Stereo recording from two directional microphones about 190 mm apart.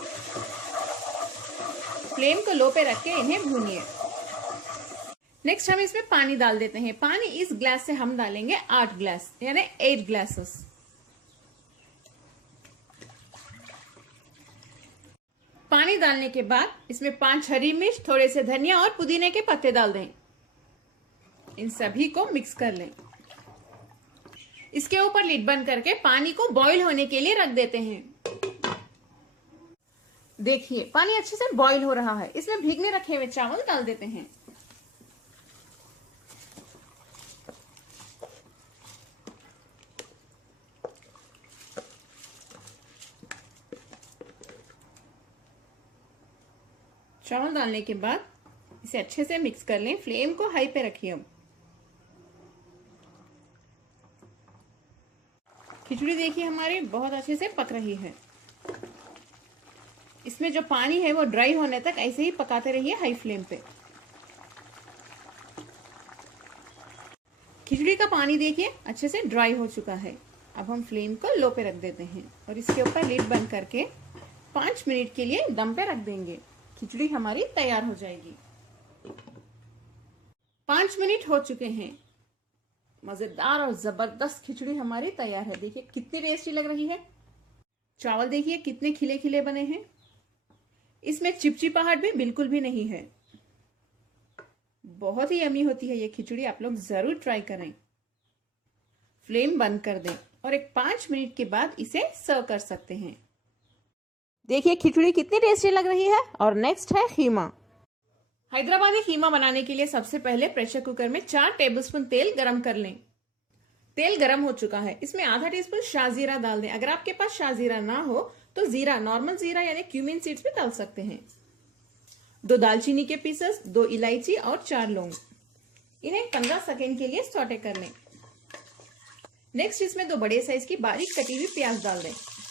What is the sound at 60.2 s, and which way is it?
A woman's voice, 40° right (ahead or behind).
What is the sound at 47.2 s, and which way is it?
A woman's voice, 45° right (ahead or behind).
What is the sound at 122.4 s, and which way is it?
A woman's voice, 40° right (ahead or behind).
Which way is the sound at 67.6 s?
40° right (ahead or behind).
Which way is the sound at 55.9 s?
40° right (ahead or behind).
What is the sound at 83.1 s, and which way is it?
A woman's voice, 35° right (ahead or behind).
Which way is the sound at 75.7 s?
15° right (ahead or behind).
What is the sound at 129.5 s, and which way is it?
A woman's voice, 45° right (ahead or behind).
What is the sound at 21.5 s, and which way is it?
A woman's voice, 50° right (ahead or behind).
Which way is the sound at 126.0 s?
55° right (ahead or behind).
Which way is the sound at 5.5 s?
50° right (ahead or behind).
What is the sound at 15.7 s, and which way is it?
A woman's voice, 50° right (ahead or behind).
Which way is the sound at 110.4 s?
45° right (ahead or behind).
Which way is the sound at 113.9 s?
45° right (ahead or behind).